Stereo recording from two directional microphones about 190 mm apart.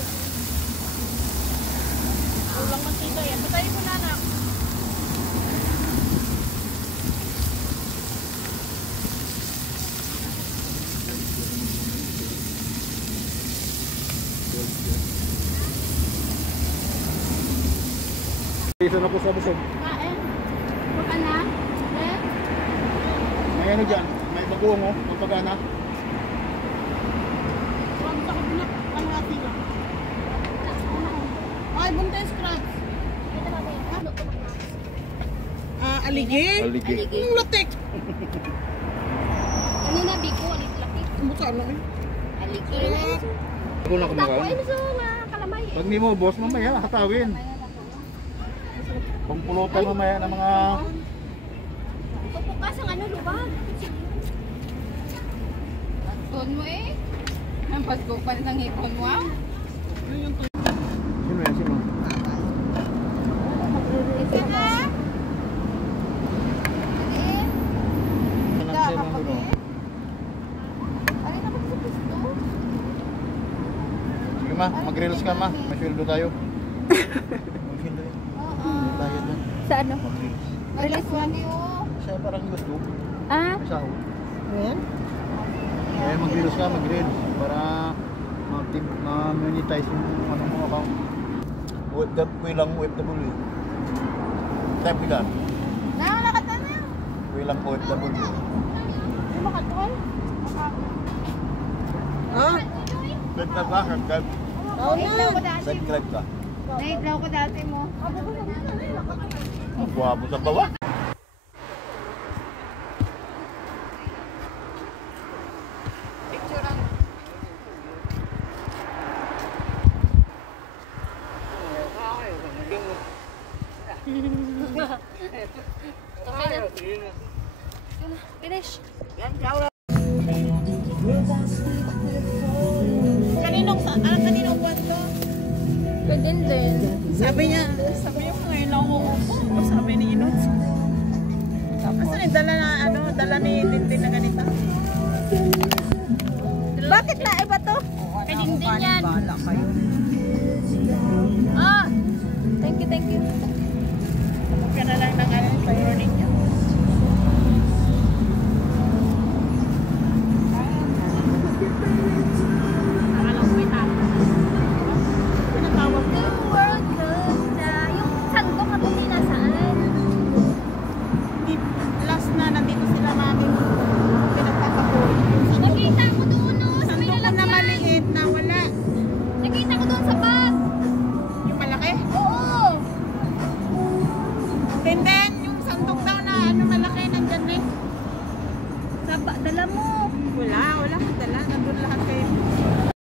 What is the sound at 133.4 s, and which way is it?
Music, 25° right (ahead or behind).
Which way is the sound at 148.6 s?
70° right (ahead or behind).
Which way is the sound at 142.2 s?
65° right (ahead or behind).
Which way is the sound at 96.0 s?
20° right (ahead or behind).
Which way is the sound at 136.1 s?
20° left (ahead or behind).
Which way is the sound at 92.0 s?
10° right (ahead or behind).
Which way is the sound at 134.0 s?
45° right (ahead or behind).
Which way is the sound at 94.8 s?
10° right (ahead or behind).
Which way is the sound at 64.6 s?
10° right (ahead or behind).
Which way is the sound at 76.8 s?
5° left (ahead or behind).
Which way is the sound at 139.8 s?
65° right (ahead or behind).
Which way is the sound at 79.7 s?
10° left (ahead or behind).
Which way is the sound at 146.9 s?
15° left (ahead or behind).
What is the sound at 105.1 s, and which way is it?
Speech, 25° right (ahead or behind).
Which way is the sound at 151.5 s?
70° right (ahead or behind).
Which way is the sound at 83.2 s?
5° left (ahead or behind).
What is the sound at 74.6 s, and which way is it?
Speech, centre (ahead or behind).